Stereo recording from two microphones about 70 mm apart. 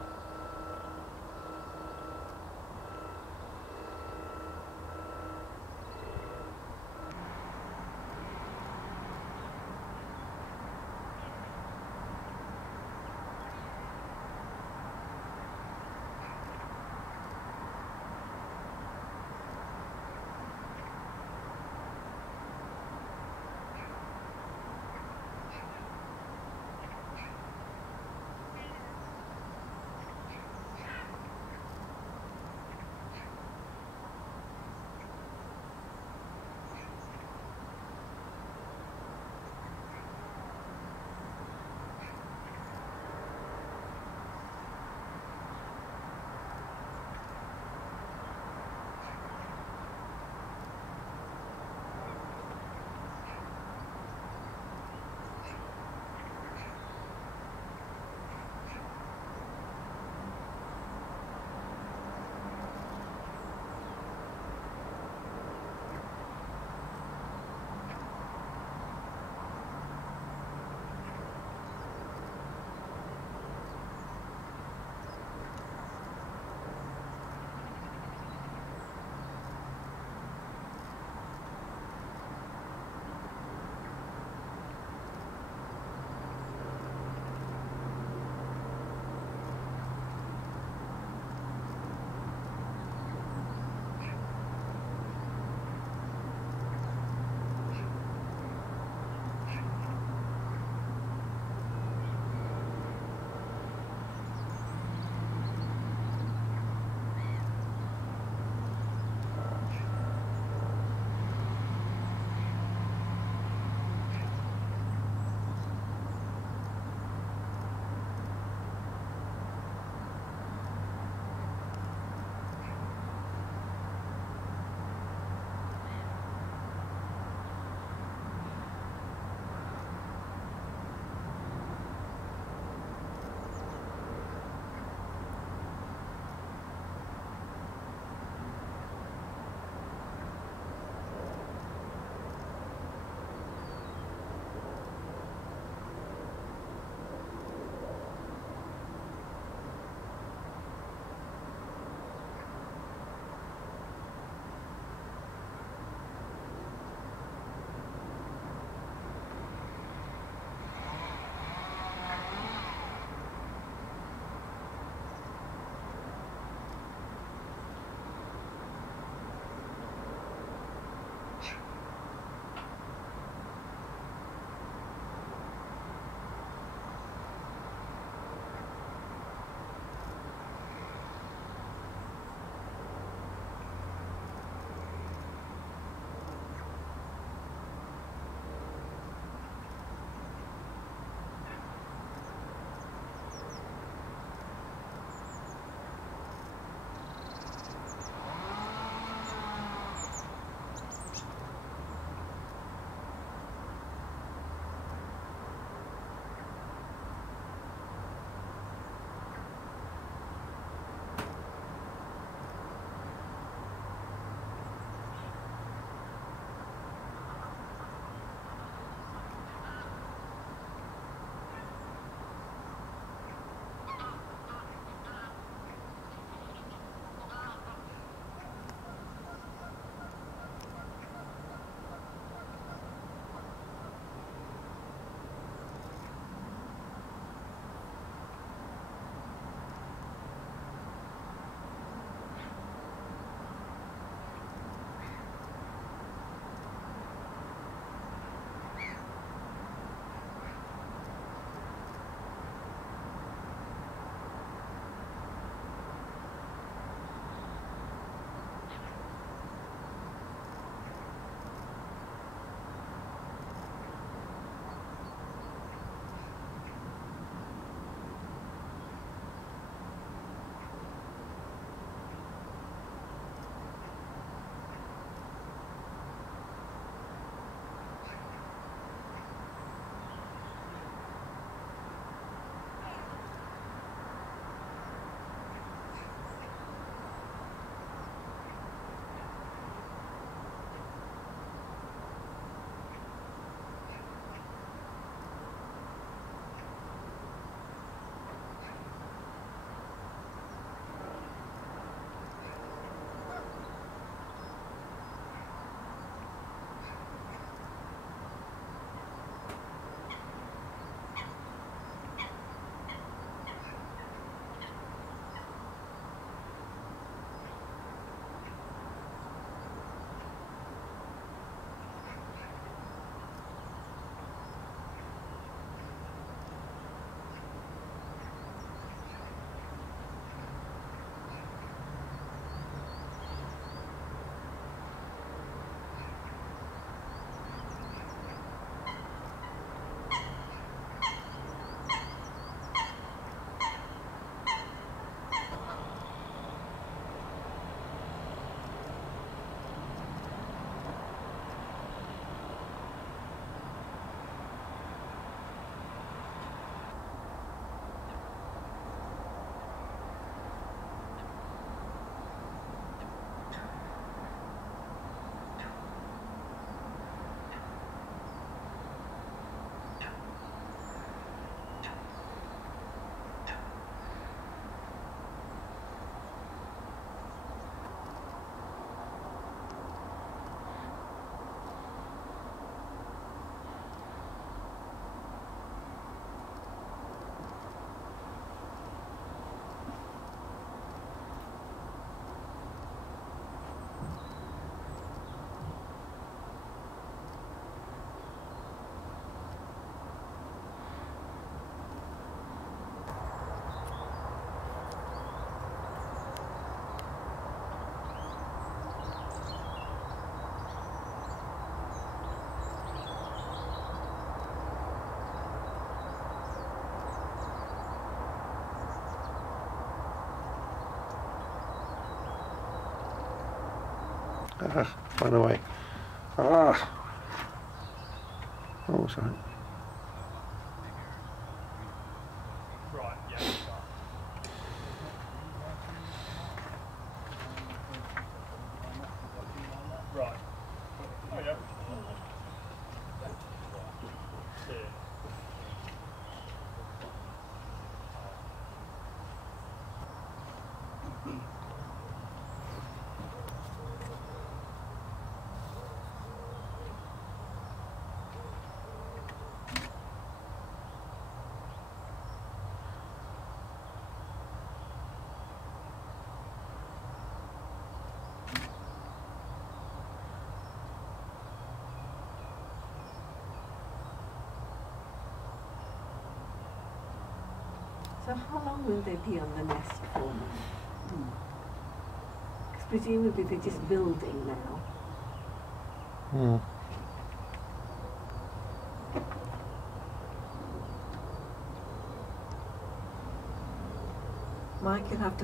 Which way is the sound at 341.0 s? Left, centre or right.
Left.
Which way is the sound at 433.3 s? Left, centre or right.
Centre.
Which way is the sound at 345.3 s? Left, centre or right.
Left.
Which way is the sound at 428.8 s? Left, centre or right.
Centre.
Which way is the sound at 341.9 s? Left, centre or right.
Left.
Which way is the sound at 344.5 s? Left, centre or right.
Left.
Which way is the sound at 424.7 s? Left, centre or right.
Centre.